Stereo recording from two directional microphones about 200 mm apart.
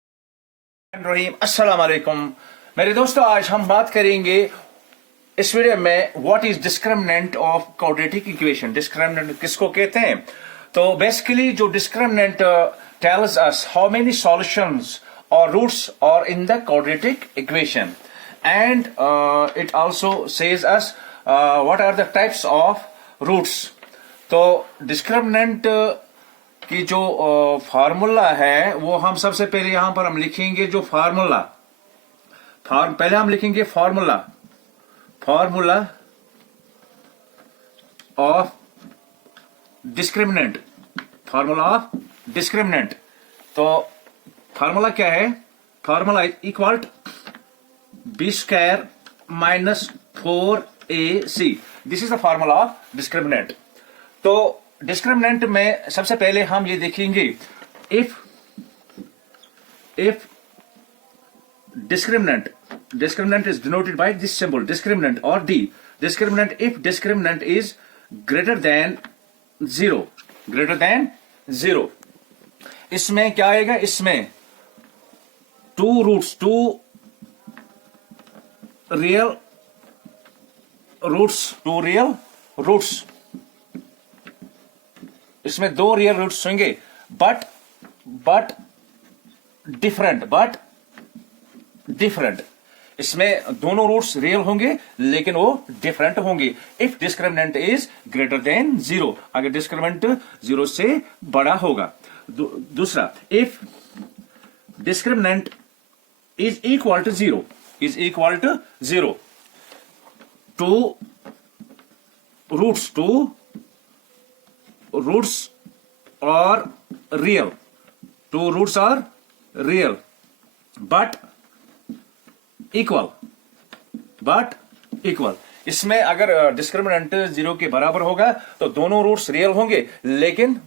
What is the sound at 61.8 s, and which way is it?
Speech, 35° right (ahead or behind).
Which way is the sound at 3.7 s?
50° right (ahead or behind).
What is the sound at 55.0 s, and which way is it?
Speech, 45° right (ahead or behind).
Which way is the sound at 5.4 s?
45° right (ahead or behind).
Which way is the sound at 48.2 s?
40° right (ahead or behind).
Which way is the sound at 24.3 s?
35° right (ahead or behind).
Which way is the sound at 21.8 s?
45° right (ahead or behind).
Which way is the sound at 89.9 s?
40° right (ahead or behind).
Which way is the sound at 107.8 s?
60° right (ahead or behind).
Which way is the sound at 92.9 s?
60° right (ahead or behind).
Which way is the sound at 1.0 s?
50° right (ahead or behind).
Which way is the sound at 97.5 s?
45° right (ahead or behind).